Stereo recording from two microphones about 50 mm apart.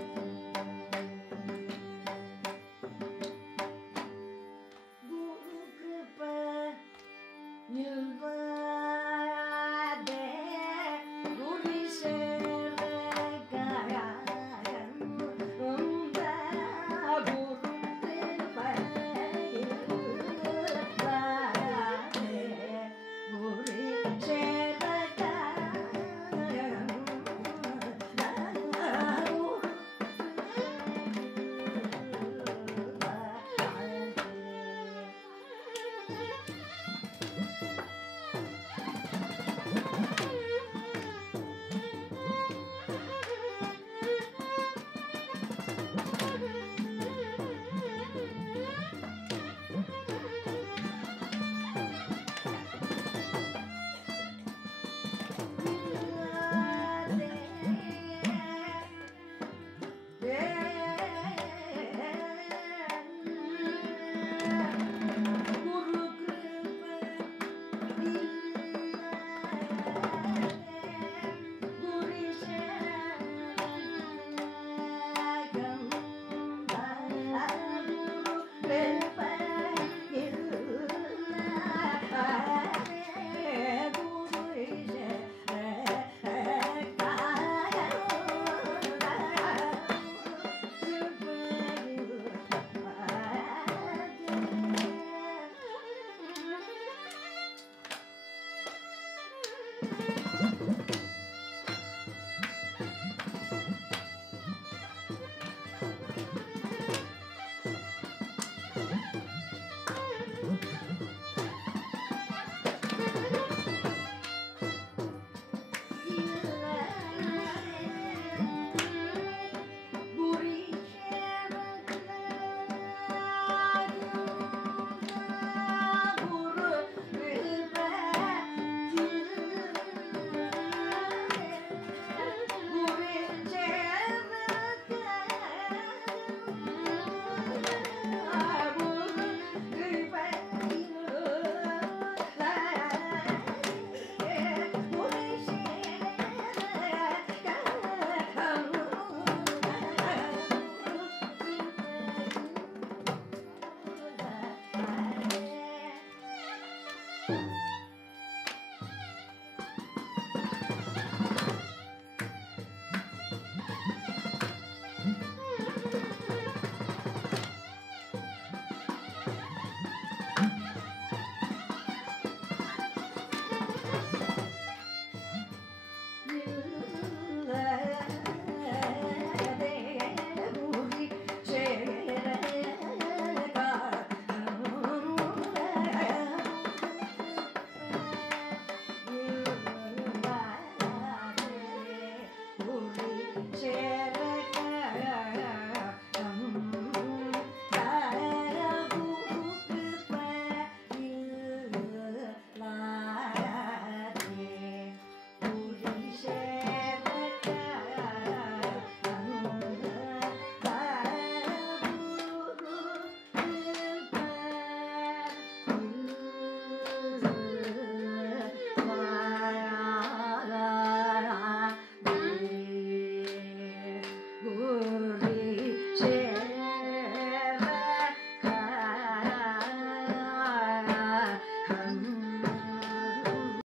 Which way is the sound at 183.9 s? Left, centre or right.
Centre.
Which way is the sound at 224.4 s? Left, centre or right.
Right.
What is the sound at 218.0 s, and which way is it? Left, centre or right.
Music, right.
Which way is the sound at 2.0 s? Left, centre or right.
Centre.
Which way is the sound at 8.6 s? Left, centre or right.
Centre.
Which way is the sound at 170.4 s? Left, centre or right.
Centre.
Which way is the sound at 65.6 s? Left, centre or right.
Centre.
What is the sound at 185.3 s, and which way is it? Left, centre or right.
Carnatic music, centre.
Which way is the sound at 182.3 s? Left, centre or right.
Centre.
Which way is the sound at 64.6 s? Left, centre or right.
Centre.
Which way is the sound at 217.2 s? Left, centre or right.
Centre.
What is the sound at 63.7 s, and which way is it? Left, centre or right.
Tabla, centre.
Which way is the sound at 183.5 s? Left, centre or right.
Centre.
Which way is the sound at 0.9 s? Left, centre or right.
Centre.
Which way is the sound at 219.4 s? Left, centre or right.
Right.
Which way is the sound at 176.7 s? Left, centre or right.
Centre.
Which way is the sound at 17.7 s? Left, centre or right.
Centre.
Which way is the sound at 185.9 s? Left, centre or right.
Centre.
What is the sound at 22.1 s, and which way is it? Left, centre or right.
Carnatic music, centre.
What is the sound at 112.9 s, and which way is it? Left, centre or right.
Tabla, centre.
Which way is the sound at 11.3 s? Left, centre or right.
Centre.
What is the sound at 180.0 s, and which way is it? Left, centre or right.
Music, centre.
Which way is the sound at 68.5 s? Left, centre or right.
Centre.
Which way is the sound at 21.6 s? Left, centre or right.
Centre.